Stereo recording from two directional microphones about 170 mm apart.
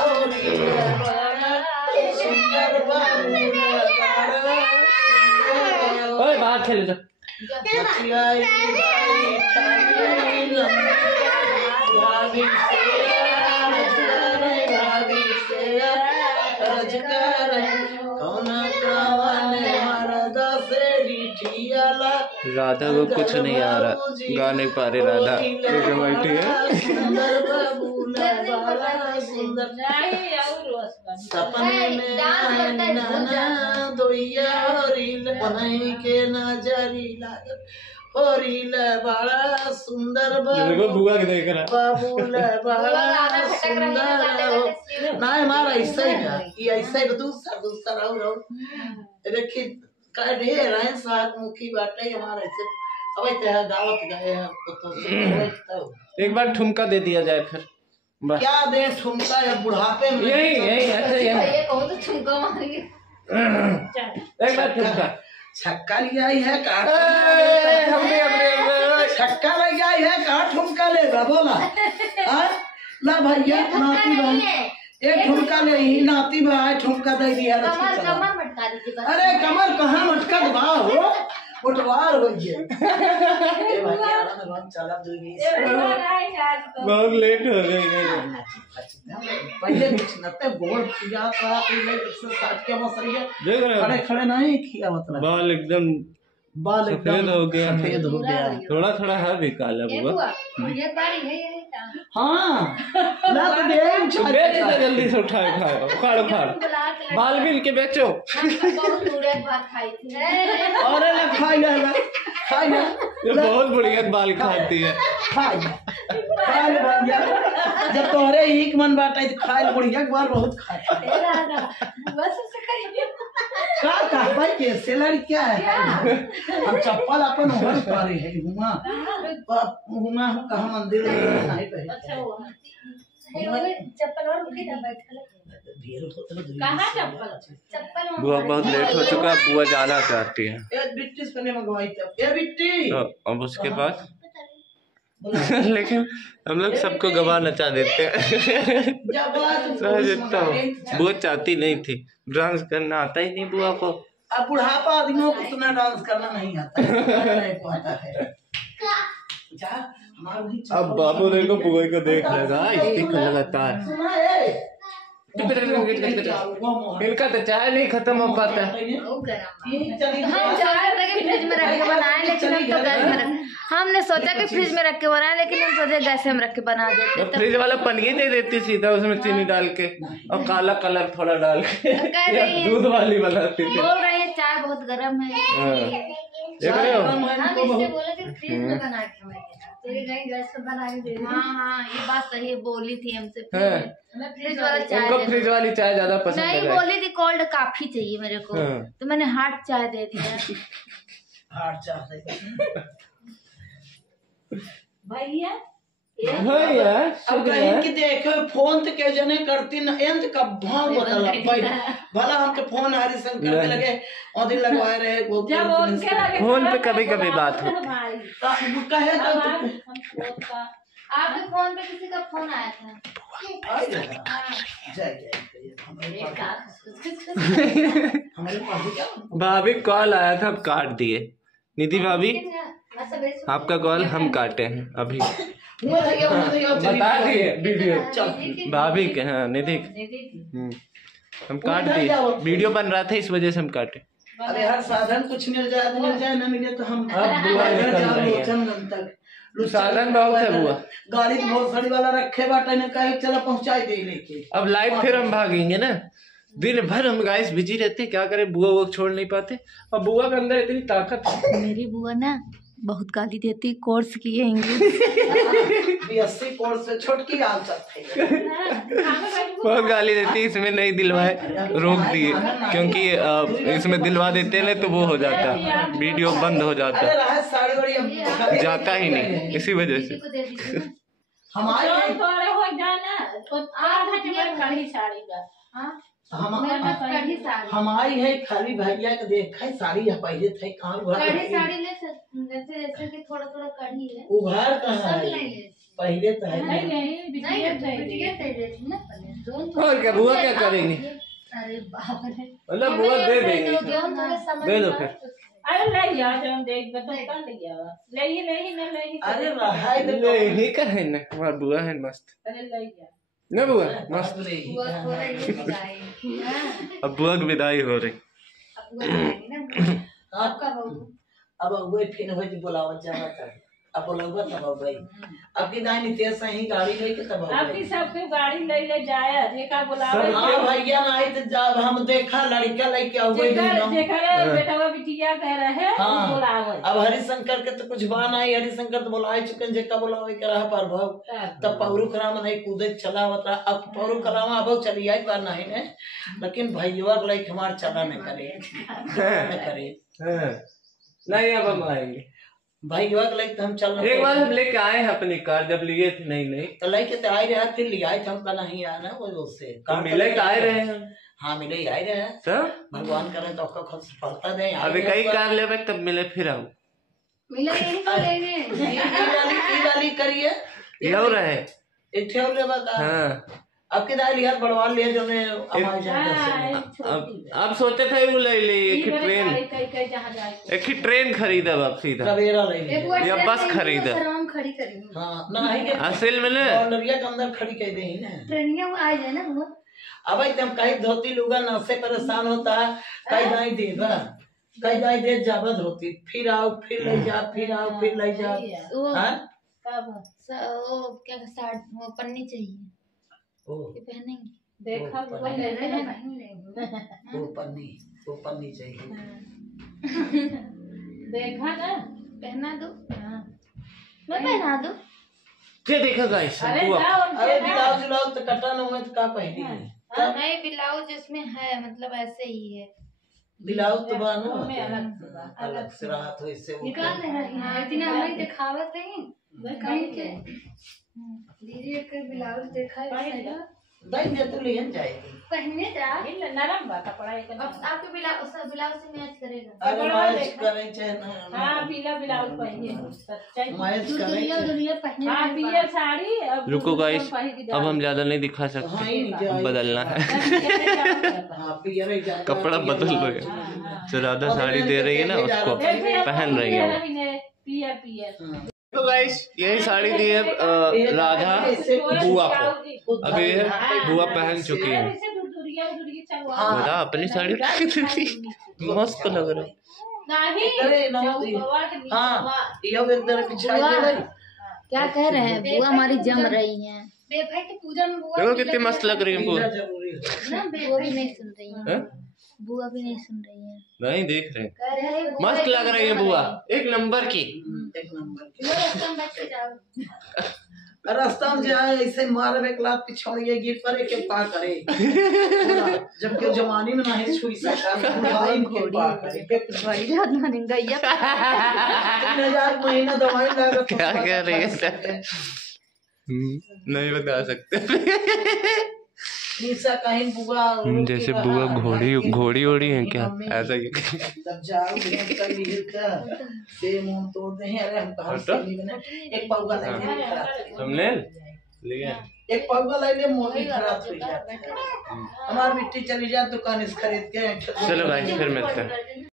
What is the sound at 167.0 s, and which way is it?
A man's voice, 20° right (ahead or behind).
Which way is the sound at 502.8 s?
10° right (ahead or behind).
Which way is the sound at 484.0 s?
40° right (ahead or behind).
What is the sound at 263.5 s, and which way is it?
Speech, 20° left (ahead or behind).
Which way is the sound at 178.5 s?
10° right (ahead or behind).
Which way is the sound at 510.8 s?
15° right (ahead or behind).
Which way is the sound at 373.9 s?
25° left (ahead or behind).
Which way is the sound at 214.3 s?
80° left.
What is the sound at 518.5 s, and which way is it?
A man's voice, 10° right (ahead or behind).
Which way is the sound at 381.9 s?
25° right (ahead or behind).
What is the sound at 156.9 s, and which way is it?
Speech, 35° right (ahead or behind).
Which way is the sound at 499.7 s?
10° right (ahead or behind).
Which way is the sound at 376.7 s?
30° right (ahead or behind).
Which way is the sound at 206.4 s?
25° right (ahead or behind).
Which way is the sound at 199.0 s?
20° left (ahead or behind).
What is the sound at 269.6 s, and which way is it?
A man's voice, 5° left (ahead or behind).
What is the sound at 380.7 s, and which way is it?
A man's voice, centre (ahead or behind).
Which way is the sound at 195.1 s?
25° right (ahead or behind).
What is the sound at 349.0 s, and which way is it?
Speech, 20° right (ahead or behind).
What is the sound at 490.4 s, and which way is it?
Throat clearing, 45° right (ahead or behind).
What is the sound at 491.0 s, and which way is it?
A man's voice, 10° left (ahead or behind).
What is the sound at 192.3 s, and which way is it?
A woman's voice, 50° left (ahead or behind).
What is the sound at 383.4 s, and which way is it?
A man's voice, centre (ahead or behind).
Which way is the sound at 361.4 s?
35° left (ahead or behind).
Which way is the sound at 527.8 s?
10° right (ahead or behind).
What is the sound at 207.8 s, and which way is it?
Speech, 85° left.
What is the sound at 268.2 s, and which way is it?
Speech, 10° right (ahead or behind).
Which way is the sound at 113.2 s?
40° right (ahead or behind).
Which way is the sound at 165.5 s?
30° right (ahead or behind).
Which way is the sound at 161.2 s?
35° right (ahead or behind).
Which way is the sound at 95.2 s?
40° right (ahead or behind).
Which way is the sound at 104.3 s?
35° right (ahead or behind).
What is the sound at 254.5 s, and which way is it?
A man's voice, 10° right (ahead or behind).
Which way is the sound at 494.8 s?
35° right (ahead or behind).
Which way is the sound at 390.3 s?
30° left (ahead or behind).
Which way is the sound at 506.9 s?
10° right (ahead or behind).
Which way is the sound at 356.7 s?
30° left (ahead or behind).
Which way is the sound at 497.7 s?
35° right (ahead or behind).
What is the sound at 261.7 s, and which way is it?
A man's voice, 10° left (ahead or behind).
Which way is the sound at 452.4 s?
Centre (ahead or behind).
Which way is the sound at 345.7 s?
25° left (ahead or behind).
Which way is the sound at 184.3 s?
30° left (ahead or behind).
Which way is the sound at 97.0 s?
30° right (ahead or behind).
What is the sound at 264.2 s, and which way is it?
Speech, 10° left (ahead or behind).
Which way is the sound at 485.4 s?
35° right (ahead or behind).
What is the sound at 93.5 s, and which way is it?
Speech, 40° right (ahead or behind).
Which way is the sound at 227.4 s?
5° left (ahead or behind).